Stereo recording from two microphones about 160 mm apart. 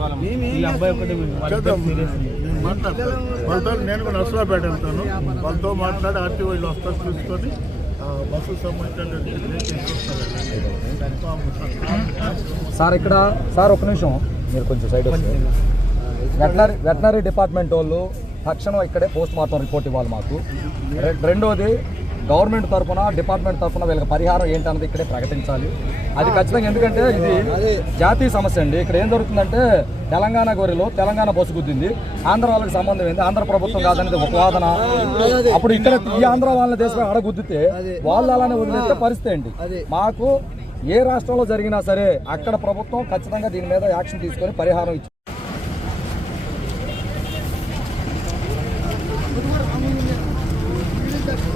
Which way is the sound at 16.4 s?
15° left (ahead or behind).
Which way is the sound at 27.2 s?
40° right (ahead or behind).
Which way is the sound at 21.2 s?
5° left (ahead or behind).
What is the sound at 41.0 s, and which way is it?
A man's voice, 10° left (ahead or behind).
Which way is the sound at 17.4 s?
10° left (ahead or behind).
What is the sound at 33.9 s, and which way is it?
Speech, 40° right (ahead or behind).